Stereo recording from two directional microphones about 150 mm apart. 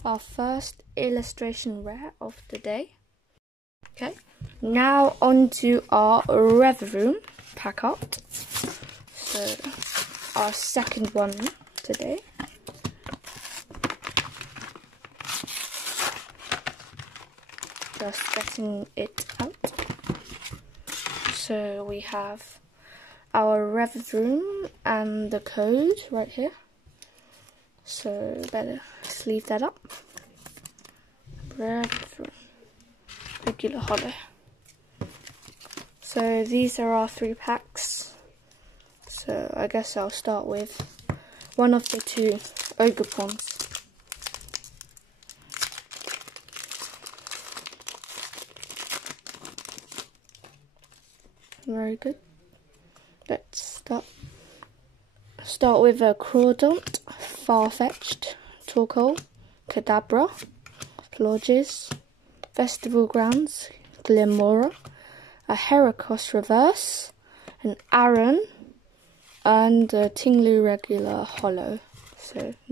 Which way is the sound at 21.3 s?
5° right (ahead or behind).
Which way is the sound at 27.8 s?
25° right (ahead or behind).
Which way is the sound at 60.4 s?
5° right (ahead or behind).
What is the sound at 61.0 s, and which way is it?
Speech, 30° right (ahead or behind).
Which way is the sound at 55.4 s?
30° right (ahead or behind).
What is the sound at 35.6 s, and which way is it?
Crumpling, 20° right (ahead or behind).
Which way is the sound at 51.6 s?
25° right (ahead or behind).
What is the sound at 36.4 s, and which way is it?
Speech, 20° right (ahead or behind).